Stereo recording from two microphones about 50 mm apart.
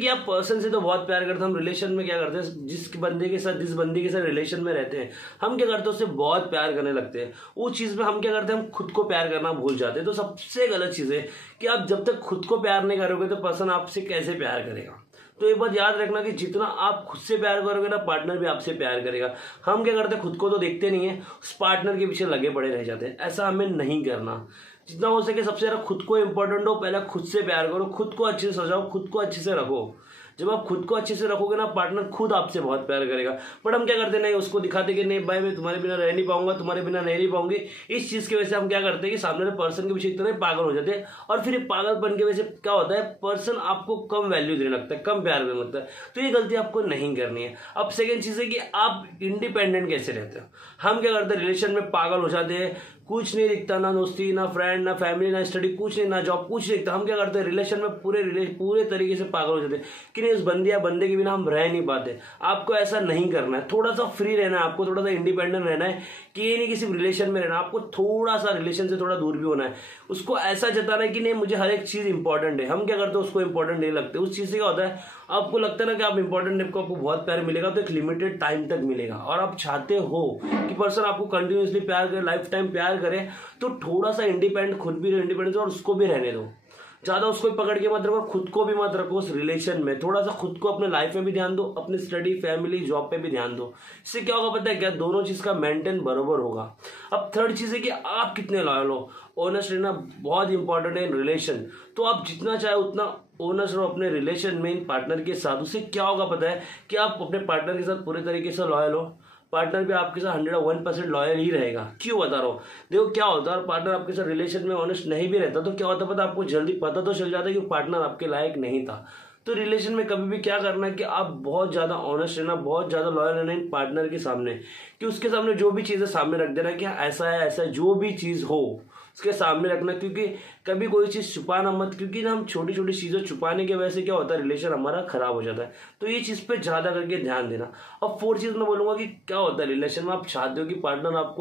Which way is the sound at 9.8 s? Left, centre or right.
Right.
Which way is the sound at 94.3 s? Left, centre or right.
Right.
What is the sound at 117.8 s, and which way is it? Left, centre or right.
A man's voice, right.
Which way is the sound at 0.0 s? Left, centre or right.
Right.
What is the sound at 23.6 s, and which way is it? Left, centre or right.
A man's voice, right.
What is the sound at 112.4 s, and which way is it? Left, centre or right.
A man's voice, centre.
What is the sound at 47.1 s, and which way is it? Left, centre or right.
Speech, right.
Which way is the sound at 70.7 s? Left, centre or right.
Right.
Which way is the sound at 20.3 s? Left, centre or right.
Right.